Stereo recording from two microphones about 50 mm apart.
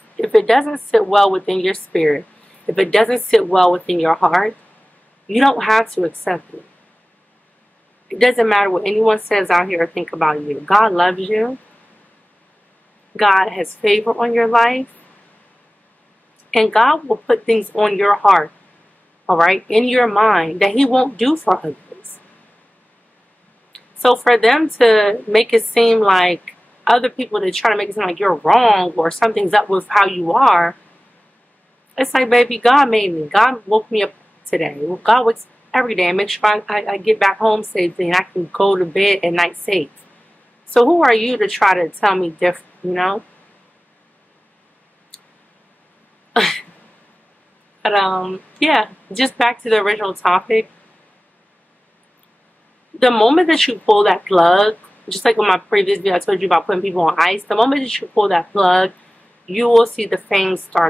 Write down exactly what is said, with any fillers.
if it doesn't sit well within your spirit, if it doesn't sit well within your heart, you don't have to accept it. It doesn't matter what anyone says out here or think about you. God loves you. God has favor on your life. And God will put things on your heart, all right, in your mind that he won't do for others. So for them to make it seem like other people to try to make it seem like you're wrong or something's up with how you are, it's like, baby, God made me. God woke me up today. God wakes every day and make sure I, I, I get back home safely and I can go to bed at night safe. So who are you to try to tell me different, you know? But, um, yeah, just back to the original topic. The moment that you pull that plug, just like in my previous video I told you about putting people on ice, the moment that you pull that plug, you will see the fame start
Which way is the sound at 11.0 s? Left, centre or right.
Centre.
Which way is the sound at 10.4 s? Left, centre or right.
Left.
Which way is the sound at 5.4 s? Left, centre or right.
Centre.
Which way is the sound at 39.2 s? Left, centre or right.
Centre.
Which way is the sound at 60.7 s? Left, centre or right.
Centre.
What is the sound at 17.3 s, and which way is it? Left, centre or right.
Speech, left.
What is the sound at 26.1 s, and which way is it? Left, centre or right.
A woman's voice, centre.